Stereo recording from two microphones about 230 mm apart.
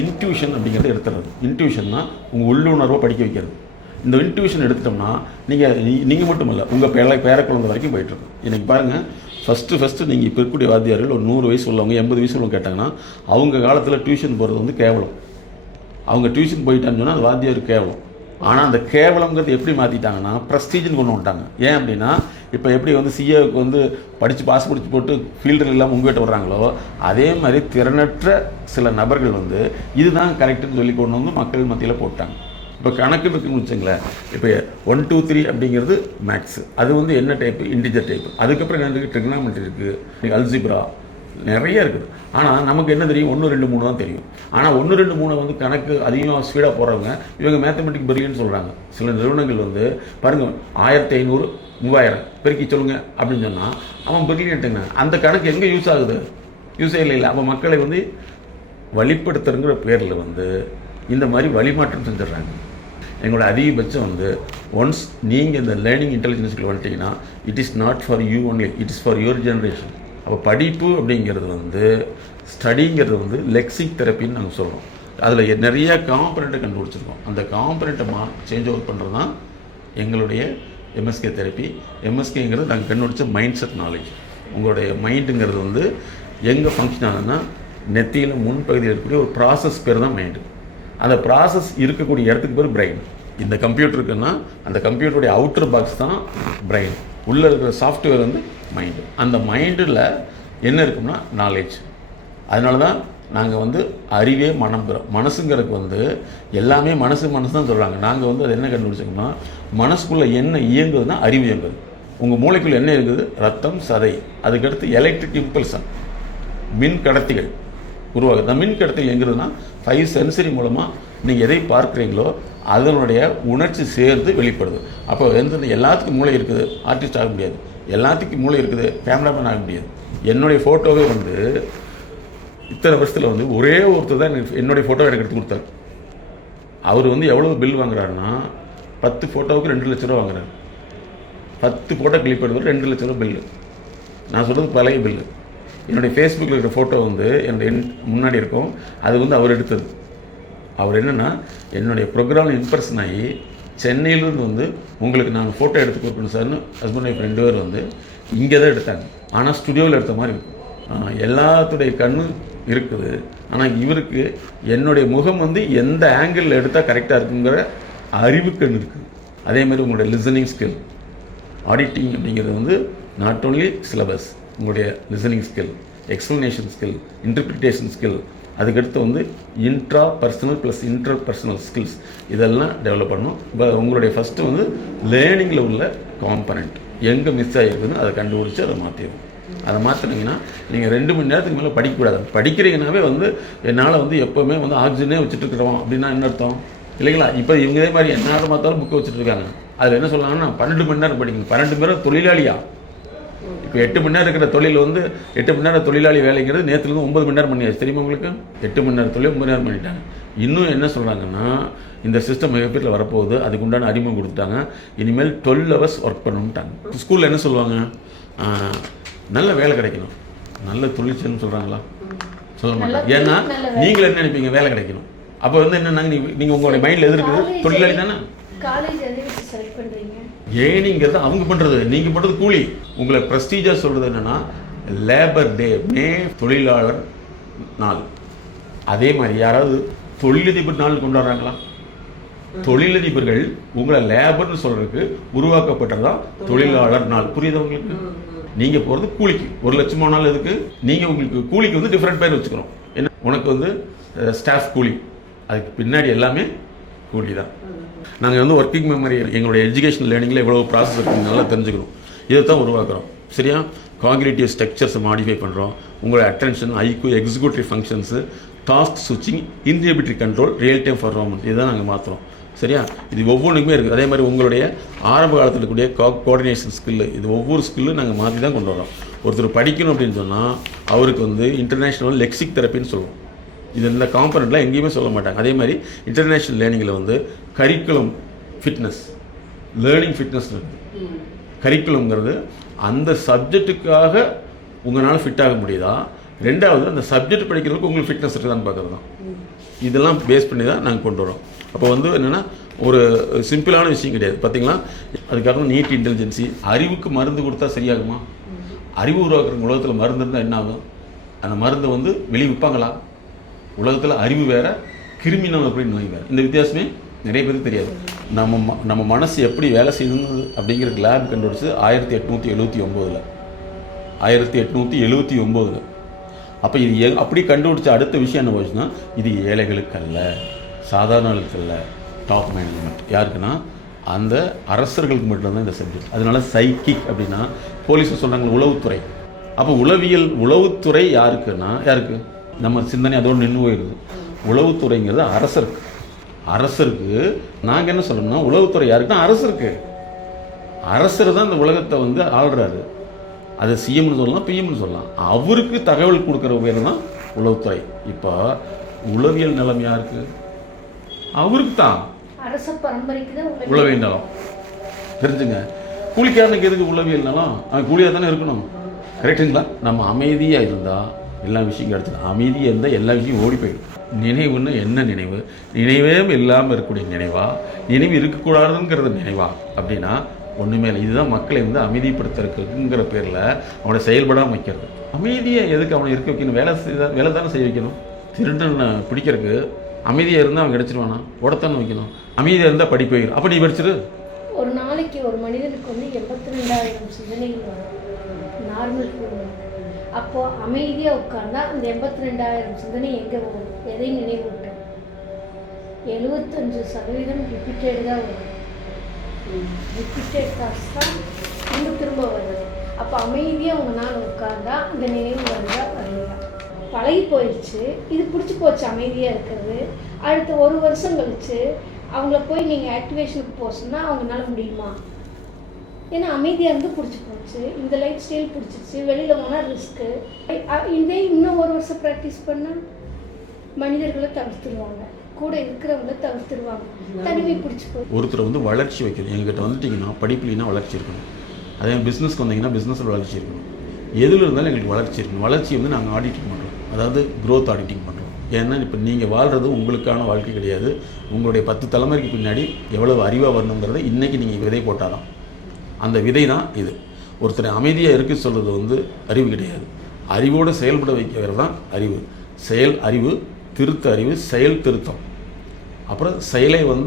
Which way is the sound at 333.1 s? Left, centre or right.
Left.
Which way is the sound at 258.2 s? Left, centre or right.
Left.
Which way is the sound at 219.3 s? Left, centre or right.
Left.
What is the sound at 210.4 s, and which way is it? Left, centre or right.
Speech, left.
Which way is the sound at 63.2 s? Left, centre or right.
Left.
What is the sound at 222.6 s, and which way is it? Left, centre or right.
Speech, left.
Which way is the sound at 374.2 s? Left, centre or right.
Left.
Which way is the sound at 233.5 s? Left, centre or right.
Left.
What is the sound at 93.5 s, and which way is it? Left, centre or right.
A man's voice, left.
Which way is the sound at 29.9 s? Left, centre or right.
Left.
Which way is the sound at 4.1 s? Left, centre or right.
Left.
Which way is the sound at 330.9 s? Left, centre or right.
Left.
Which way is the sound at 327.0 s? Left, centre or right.
Left.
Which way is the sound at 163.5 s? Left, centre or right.
Left.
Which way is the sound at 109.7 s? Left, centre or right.
Left.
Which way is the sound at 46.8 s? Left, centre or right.
Left.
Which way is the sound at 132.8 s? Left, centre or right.
Left.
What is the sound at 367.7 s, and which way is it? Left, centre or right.
A man's voice, left.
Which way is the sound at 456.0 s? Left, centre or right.
Left.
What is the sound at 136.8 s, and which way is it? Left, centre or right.
Speech, left.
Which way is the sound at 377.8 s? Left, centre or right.
Left.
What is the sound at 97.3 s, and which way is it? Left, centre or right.
A man's voice, left.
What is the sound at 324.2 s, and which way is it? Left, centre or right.
A man's voice, left.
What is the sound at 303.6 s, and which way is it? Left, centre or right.
A man's voice, left.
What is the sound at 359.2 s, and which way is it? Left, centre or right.
A man's voice, left.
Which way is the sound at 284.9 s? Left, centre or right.
Left.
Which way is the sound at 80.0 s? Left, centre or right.
Left.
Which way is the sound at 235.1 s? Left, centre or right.
Left.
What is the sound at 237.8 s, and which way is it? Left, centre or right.
Speech, left.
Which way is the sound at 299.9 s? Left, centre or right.
Left.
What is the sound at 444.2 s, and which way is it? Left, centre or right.
Speech, left.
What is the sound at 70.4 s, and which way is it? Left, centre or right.
Speech, left.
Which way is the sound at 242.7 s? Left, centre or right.
Left.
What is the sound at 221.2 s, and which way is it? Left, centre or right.
Speech, left.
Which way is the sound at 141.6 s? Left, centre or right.
Left.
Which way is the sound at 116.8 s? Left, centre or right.
Left.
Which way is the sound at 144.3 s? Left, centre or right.
Left.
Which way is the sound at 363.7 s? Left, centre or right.
Left.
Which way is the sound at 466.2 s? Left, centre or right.
Left.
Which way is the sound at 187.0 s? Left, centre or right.
Left.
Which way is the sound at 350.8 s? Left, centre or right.
Left.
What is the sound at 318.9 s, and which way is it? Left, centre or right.
A man's voice, left.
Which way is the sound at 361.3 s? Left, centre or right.
Left.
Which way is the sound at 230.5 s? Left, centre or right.
Left.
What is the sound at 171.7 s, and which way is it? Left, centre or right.
Speech, left.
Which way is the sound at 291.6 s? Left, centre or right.
Left.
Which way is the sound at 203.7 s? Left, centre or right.
Left.